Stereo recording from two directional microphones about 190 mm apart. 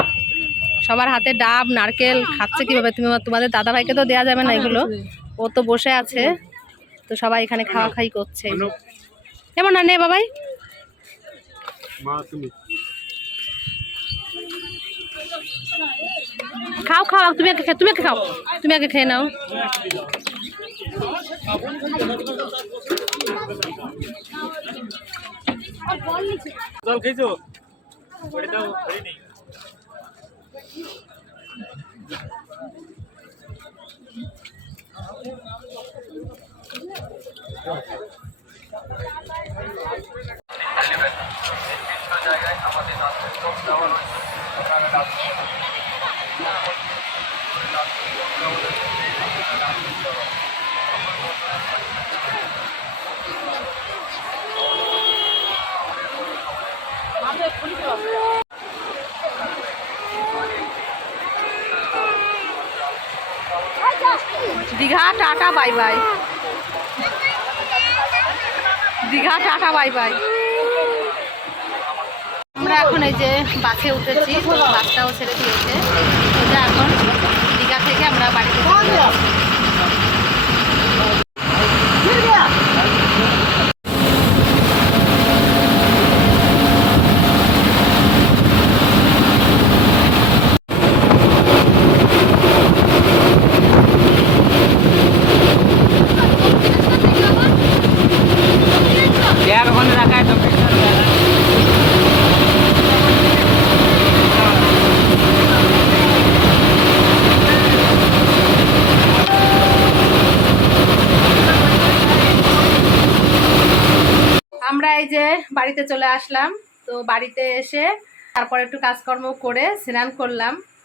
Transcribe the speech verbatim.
সবার হাতে ডাব নারকেল খাচ্ছে কিভাবে? তুমি তোমাদের দাদা ভাইকে তো দেওয়া যাবে না এগুলো, ও তো বসে আছে, তো সবাই এখানে খাওয়া খাই করছে। কেমন না নে বাবাই? খাও খাও, তুমি আগে তুমি আগে খাও, তুমি আগে খেয়ে নাও। Digha tata bye bye, Digha tata bye bye. আমরা এখন এই যে বাসে উঠেছি, বাসটাও ছেড়ে দিয়েছে, সোজা এখন দীঘা থেকে আমরা বাড়িতে যে বাড়িতে চলে আসলাম। তো বাড়িতে এসে তারপর একটু কাজকর্ম করে স্নান করলাম,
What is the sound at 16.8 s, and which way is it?
Speech, 10° right (ahead or behind).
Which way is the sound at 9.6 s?
5° right (ahead or behind).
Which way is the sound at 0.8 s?
Centre (ahead or behind).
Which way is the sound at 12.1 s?
20° right (ahead or behind).